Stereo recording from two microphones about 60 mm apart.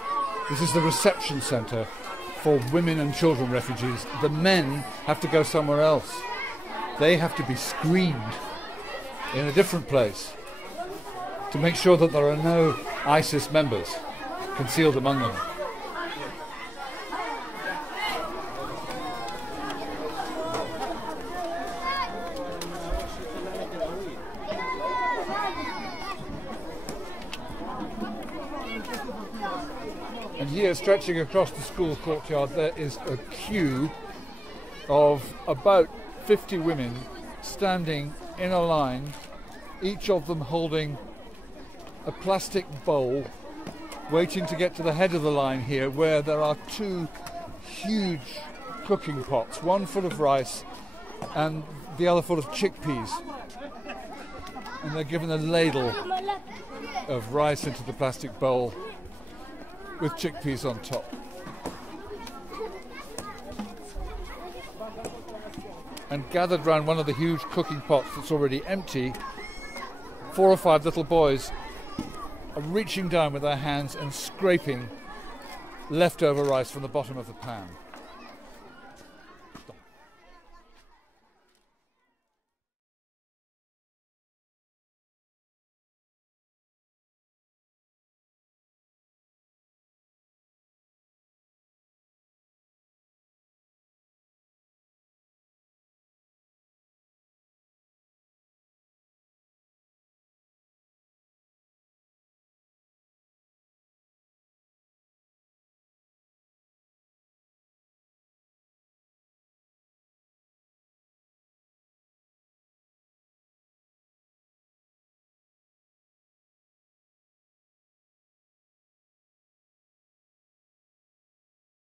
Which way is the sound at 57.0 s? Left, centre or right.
Centre.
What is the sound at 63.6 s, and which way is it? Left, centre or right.
Music, centre.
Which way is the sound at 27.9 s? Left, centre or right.
Left.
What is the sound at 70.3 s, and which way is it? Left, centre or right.
Speech, centre.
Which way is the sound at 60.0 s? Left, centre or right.
Centre.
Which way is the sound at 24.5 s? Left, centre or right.
Left.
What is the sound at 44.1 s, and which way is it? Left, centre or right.
A man's voice, centre.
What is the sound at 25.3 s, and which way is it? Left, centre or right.
Run, left.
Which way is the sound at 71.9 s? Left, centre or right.
Right.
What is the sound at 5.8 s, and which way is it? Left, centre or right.
Speech, centre.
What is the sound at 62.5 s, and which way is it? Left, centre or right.
Children playing, right.